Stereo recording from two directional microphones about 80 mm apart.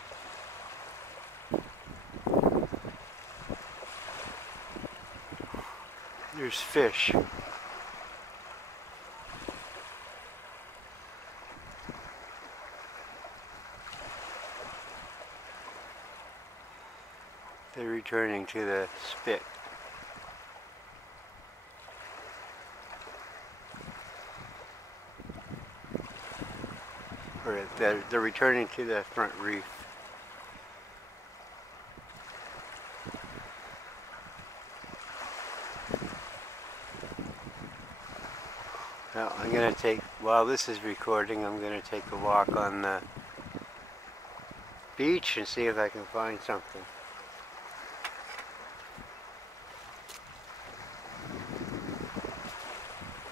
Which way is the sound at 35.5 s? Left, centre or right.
Left.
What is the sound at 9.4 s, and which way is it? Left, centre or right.
Waves, left.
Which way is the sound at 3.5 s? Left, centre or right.
Left.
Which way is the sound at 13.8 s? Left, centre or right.
Left.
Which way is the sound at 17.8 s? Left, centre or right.
Centre.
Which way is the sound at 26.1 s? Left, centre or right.
Left.